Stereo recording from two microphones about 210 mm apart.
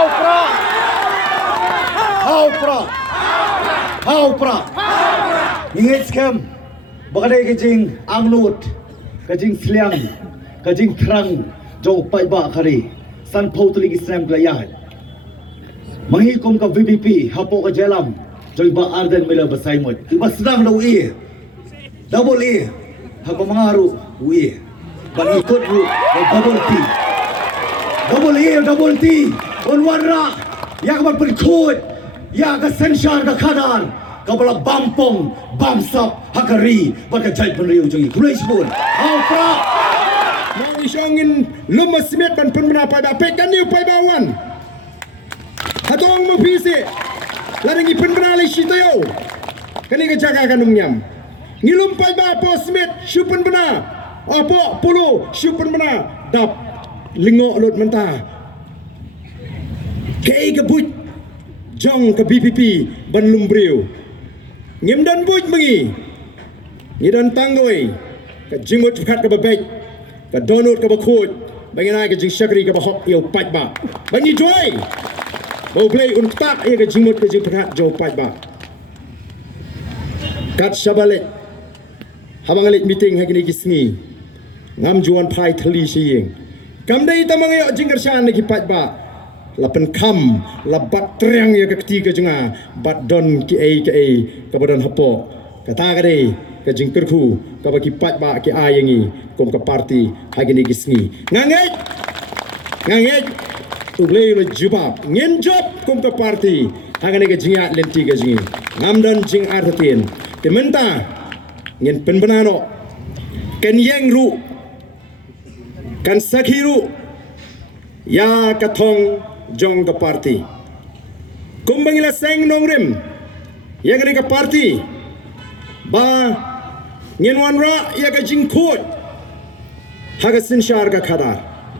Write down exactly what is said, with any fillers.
Haupra Haupra Ingit scam Bakade kajing anglut Kajing sliang Kajing terang Jauh pai ba kari San Pautli Islam Glayad Mahikom ka V B P Hapo ka jalam Jauh ba arden mila basaymod Iba sedang daw iya Double iya Hako mangaru iya Bangikot ru Double T Double iya Double T On warra Yak berperkut Yak sensyar ka kadar Kabala bampong Bamsap Hakari Baka jay penriyo jangi Kulay sipun Haupra Mau isyongin Lumasmet dan penmenapada Pekan niyo pay bawan Hatong mapisi Laringi penrali sitayo Kani kajaga kanumnyam Ngilumpay ba po Smith Syupan bena Apo puluh Syupan bena Dap Lingok lot mentah Kay kabut Jong ke B P P Ban lumbriw Ngim dan buj mengi Ngidan tanggaway Ka jingwot kat ka babek Ka donut ka bakut Banginay ka jing syakri ka bahok Iyo pat ba Bangi joy Bau play untak Iya ka jingwot ka jing kat Jauh pat ba Kat syabalit Habang alit meeting Hagi ni kisngi Ngam juan pai thali siying Kamday tamang iyo jing kersaan Lagi pat ba Lapan kam Labat terang ya ketiga jenga Bat don ki ai ki ai Kabadan hapo Kata kade Kajing kerku Kabaki pat ba ki ayangi Kom ka parti Hagi ni kisngi Ngangit Ngangit Tublay lo jubab Ngenjop Kom ka parti Hagi ni kajingat lenti kajingi Ngamdan jing arhatin Kementa Ngen penbenano Ken yang ru Kan sakhiru Ya katong Jong ke parti Kumbangila seng nongrim Ya kani ke parti Ba Nyen wanra Ya ka jingkot Haga sinsyar ka kadar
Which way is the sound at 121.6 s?
65° left (ahead or behind).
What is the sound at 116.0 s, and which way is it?
Speech, 65° left (ahead or behind).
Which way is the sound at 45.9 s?
60° left (ahead or behind).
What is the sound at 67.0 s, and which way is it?
A man's voice, 65° left (ahead or behind).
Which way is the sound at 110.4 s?
65° left (ahead or behind).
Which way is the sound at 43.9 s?
65° left (ahead or behind).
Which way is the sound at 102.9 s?
60° left (ahead or behind).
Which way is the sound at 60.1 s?
65° left (ahead or behind).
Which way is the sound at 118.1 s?
65° left (ahead or behind).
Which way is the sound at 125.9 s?
65° left (ahead or behind).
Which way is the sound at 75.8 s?
65° left (ahead or behind).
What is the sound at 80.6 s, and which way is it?
A man's voice, 65° left (ahead or behind).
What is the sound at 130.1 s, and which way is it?
A man's voice, 65° left (ahead or behind).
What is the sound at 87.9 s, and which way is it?
Speech, 65° left (ahead or behind).